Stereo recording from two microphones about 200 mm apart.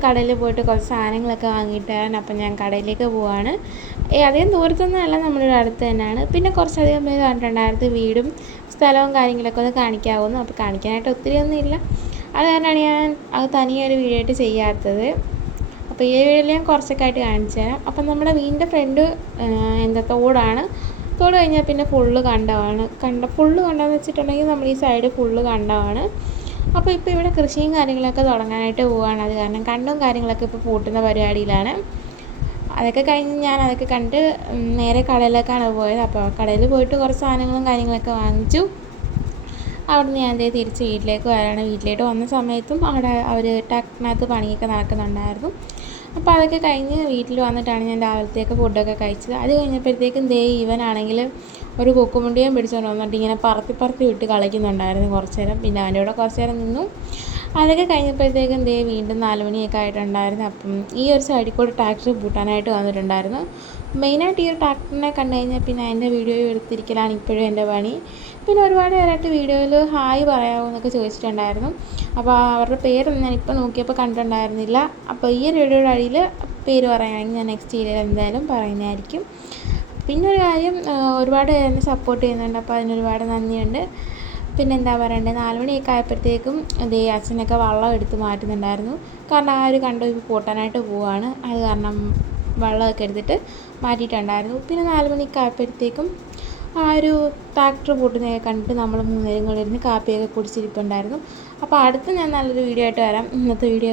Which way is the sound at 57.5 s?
35° right (ahead or behind).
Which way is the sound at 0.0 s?
40° right (ahead or behind).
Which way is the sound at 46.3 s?
35° right (ahead or behind).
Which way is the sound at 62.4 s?
40° right (ahead or behind).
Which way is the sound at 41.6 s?
40° right (ahead or behind).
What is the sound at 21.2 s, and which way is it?
A woman's voice, 40° right (ahead or behind).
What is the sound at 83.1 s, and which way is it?
A woman's voice, 40° right (ahead or behind).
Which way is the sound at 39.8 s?
40° right (ahead or behind).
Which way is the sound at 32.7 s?
40° right (ahead or behind).